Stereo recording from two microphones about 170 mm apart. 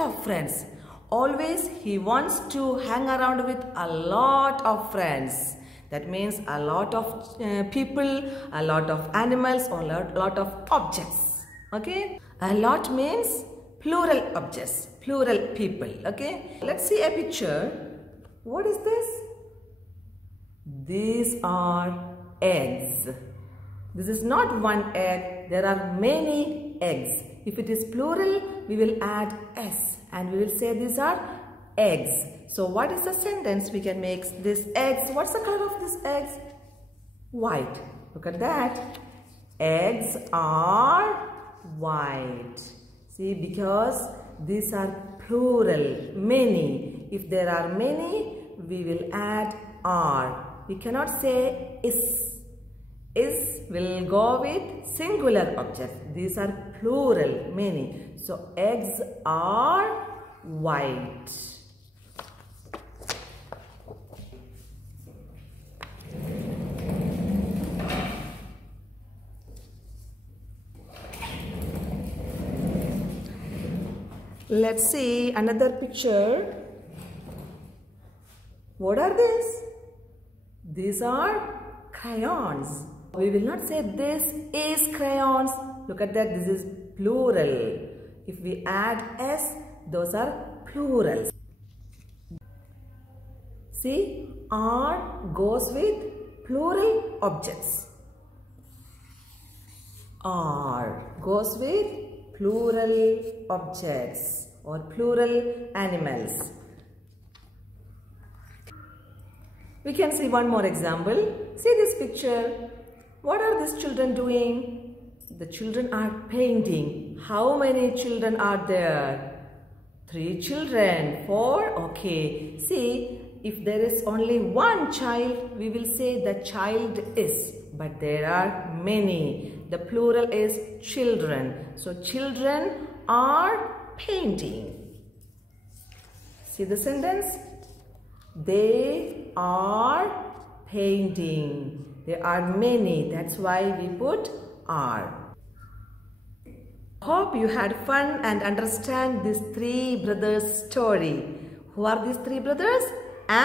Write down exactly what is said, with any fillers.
of friends. Always he wants to hang around with a lot of friends. That means a lot of uh, people, a lot of animals, or a lot, lot of objects. Okay? A lot means plural objects, plural people. Okay? Let's see a picture. What is this? These are eggs. This is not one egg. There are many eggs. If it is plural, we will add S and we will say these are eggs. So what is the sentence we can make? This eggs. What's the color of these eggs? White. Look at that. Eggs are white. See, because these are plural, many. If there are many, we will add are. We cannot say is. Is will go with singular objects. These are plural, many. So eggs are white. Let's see another picture. What are these? These are crayons. We will not say this is crayons. Look at that. This is plural. If we add S, those are plurals. See, are goes with plural objects. Are goes with plural objects or plural animals. We can see one more example. See this picture. What are these children doing? The children are painting. How many children are there? Three children. Four? Okay. See, if there is only one child, we will say the child is. But there are many. The plural is children. So children are painting. See the sentence? They are painting. There are many. That's why we put are. Hope you had fun and understand these three brothers' story. Who are these three brothers?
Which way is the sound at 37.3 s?
10° right (ahead or behind).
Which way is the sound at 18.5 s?
15° right (ahead or behind).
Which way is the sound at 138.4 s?
10° right (ahead or behind).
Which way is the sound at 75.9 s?
30° right (ahead or behind).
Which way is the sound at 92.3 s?
5° right (ahead or behind).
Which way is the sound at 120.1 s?
10° right (ahead or behind).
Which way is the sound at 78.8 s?
15° right (ahead or behind).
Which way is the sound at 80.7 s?
10° right (ahead or behind).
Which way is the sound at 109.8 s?
10° right (ahead or behind).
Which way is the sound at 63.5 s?
25° left (ahead or behind).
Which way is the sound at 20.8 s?
15° right (ahead or behind).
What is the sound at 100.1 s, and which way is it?
A woman's voice, 10° right (ahead or behind).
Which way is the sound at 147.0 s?
Centre (ahead or behind).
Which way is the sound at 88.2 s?
10° right (ahead or behind).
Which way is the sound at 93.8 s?
10° right (ahead or behind).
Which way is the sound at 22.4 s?
10° right (ahead or behind).